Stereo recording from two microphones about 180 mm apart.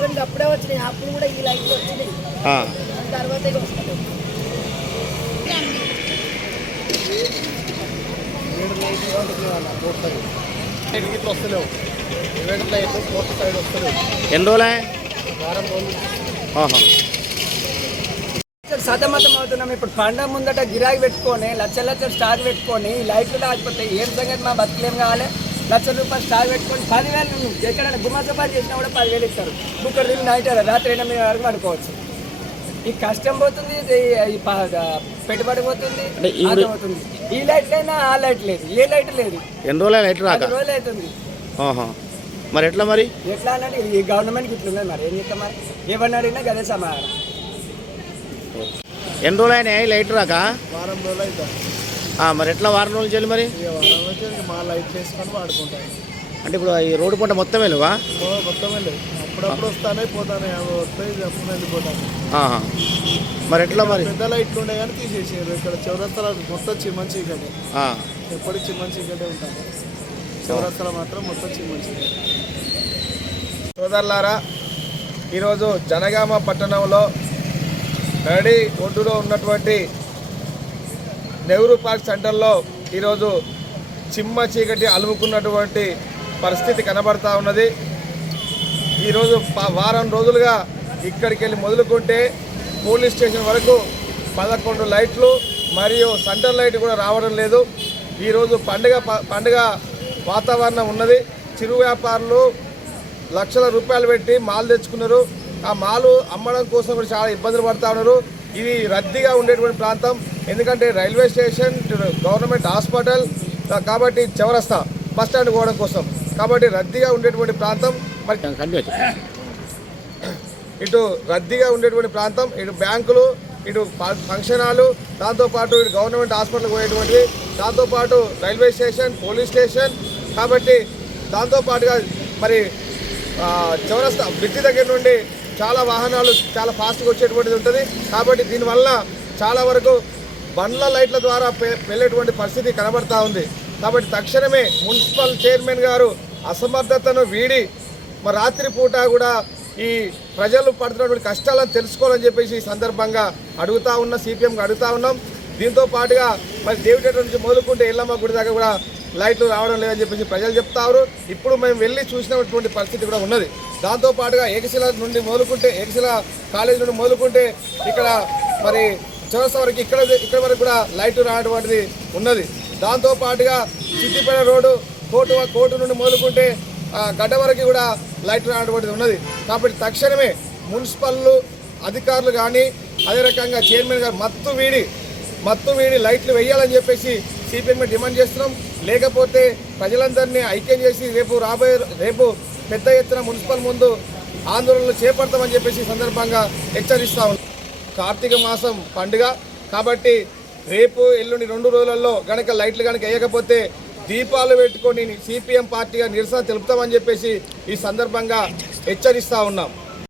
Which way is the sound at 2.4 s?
10° right (ahead or behind).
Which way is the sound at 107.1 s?
Centre (ahead or behind).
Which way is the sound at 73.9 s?
5° left (ahead or behind).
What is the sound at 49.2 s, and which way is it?
Speech, 5° right (ahead or behind).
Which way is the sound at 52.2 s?
5° right (ahead or behind).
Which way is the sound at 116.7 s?
Centre (ahead or behind).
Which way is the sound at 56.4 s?
20° right (ahead or behind).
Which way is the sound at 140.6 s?
Centre (ahead or behind).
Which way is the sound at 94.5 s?
5° left (ahead or behind).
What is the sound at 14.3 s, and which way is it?
Speech, centre (ahead or behind).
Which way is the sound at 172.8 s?
Centre (ahead or behind).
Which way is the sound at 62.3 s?
10° right (ahead or behind).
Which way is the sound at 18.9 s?
10° right (ahead or behind).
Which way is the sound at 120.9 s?
Centre (ahead or behind).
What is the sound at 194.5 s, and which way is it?
A man's voice, 5° left (ahead or behind).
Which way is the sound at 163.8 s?
Centre (ahead or behind).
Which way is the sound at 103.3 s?
Centre (ahead or behind).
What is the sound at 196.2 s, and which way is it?
A man's voice, centre (ahead or behind).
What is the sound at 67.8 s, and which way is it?
Speech, centre (ahead or behind).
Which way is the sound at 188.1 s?
Centre (ahead or behind).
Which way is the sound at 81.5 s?
Centre (ahead or behind).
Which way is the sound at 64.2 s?
5° left (ahead or behind).